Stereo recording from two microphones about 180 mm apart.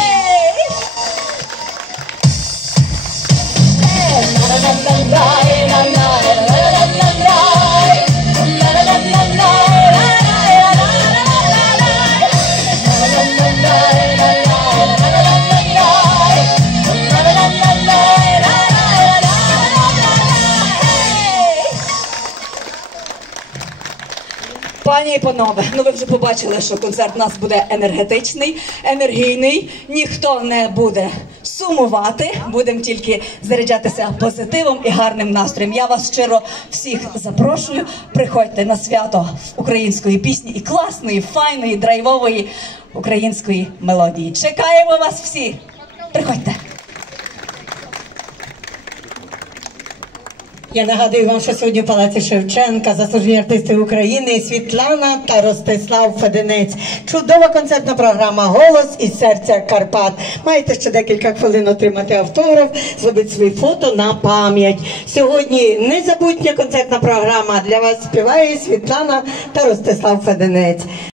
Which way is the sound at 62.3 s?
50° right (ahead or behind).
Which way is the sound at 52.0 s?
30° right (ahead or behind).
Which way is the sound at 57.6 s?
60° right (ahead or behind).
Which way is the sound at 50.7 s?
55° right (ahead or behind).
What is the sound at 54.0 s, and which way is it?
A man's voice, 60° right (ahead or behind).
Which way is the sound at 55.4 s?
80° right.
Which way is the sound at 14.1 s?
35° right (ahead or behind).